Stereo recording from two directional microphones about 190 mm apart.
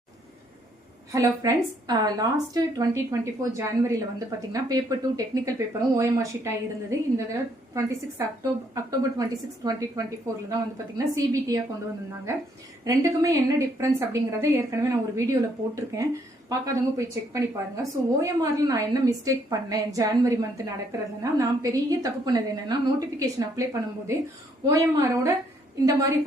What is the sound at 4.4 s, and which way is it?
Speech, 20° right (ahead or behind).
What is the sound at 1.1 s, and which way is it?
Speech, 15° right (ahead or behind).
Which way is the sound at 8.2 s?
15° right (ahead or behind).